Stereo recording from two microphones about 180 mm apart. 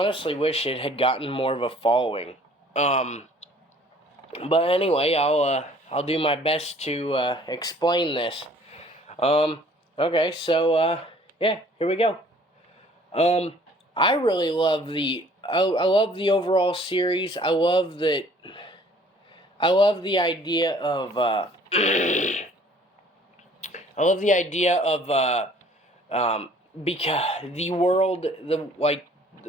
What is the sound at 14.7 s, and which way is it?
Speech, 25° left (ahead or behind).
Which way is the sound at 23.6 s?
40° left (ahead or behind).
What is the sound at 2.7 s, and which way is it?
Speech, 40° left (ahead or behind).